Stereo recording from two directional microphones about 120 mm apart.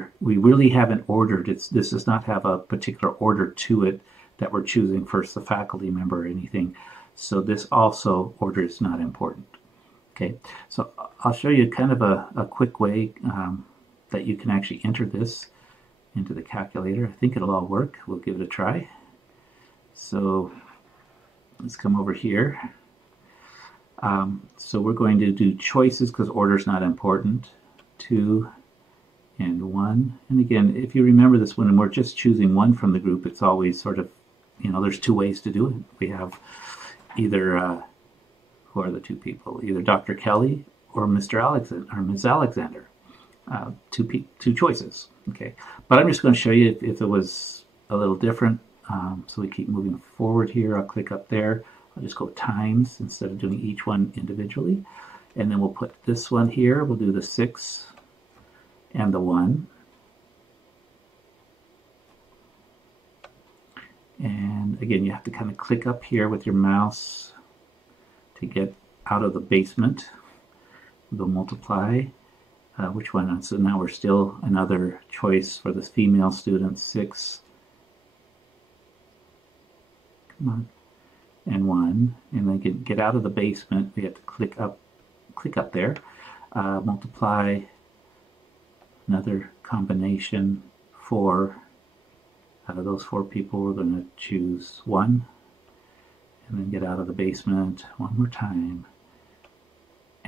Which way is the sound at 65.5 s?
10° left (ahead or behind).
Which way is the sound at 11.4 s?
5° left (ahead or behind).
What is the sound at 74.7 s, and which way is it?
Speech, centre (ahead or behind).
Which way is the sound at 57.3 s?
20° left (ahead or behind).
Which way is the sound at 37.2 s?
Centre (ahead or behind).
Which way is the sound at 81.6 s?
Centre (ahead or behind).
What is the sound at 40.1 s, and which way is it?
Speech, 15° left (ahead or behind).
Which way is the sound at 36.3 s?
15° left (ahead or behind).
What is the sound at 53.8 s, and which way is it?
Speech, 10° left (ahead or behind).